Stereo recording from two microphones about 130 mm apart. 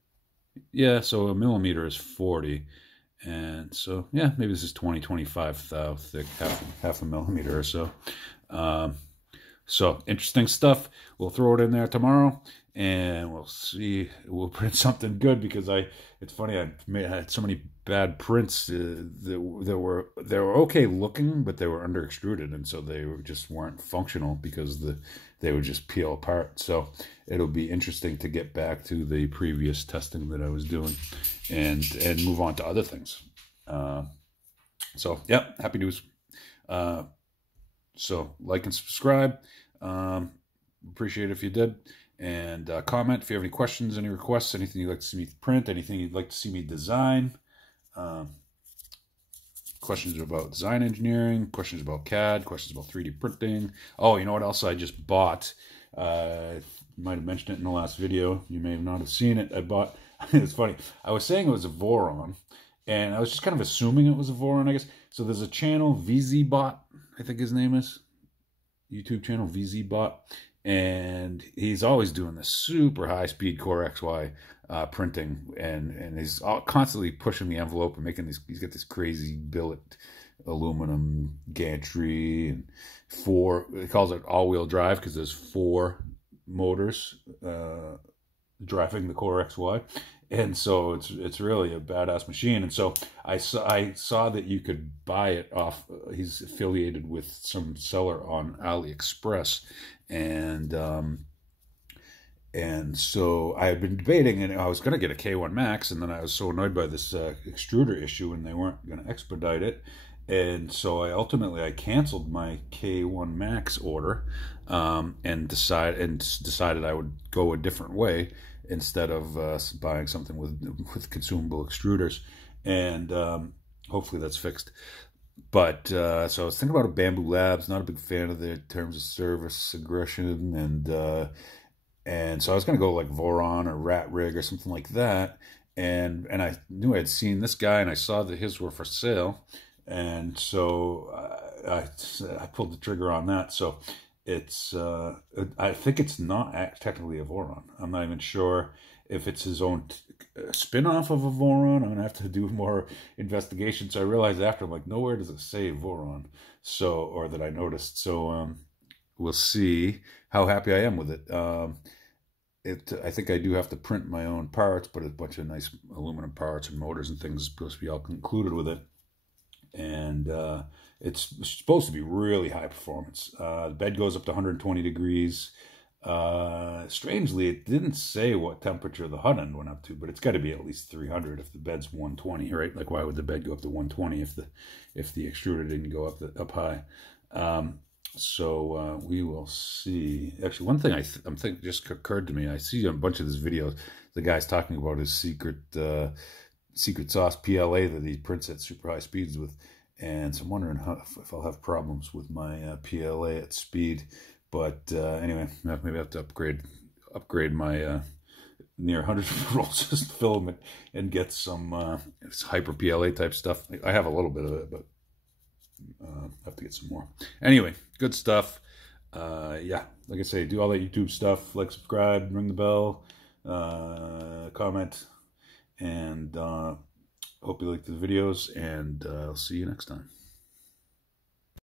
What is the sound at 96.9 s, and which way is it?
Speech, 55° right (ahead or behind).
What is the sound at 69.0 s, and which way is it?
Speech, 30° right (ahead or behind).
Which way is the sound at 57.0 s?
35° right (ahead or behind).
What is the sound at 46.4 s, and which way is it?
Speech, 35° right (ahead or behind).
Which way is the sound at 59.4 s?
40° right (ahead or behind).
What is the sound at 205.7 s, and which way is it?
Speech, 5° left (ahead or behind).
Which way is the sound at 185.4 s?
40° right (ahead or behind).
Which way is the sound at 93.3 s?
35° right (ahead or behind).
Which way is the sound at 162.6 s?
30° left (ahead or behind).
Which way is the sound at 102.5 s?
25° left (ahead or behind).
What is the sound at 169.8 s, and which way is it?
Speech, 40° right (ahead or behind).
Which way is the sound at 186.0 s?
25° right (ahead or behind).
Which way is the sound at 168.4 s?
35° right (ahead or behind).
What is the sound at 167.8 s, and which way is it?
Speech, 15° right (ahead or behind).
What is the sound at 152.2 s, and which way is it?
Speech, 25° right (ahead or behind).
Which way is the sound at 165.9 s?
Centre (ahead or behind).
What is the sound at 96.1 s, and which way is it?
Speech, 80° right.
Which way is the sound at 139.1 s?
5° right (ahead or behind).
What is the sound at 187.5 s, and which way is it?
Speech, 85° right.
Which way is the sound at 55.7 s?
25° right (ahead or behind).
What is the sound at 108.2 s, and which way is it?
Speech, 35° right (ahead or behind).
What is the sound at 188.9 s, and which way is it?
Speech, 25° right (ahead or behind).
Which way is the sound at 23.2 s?
20° left (ahead or behind).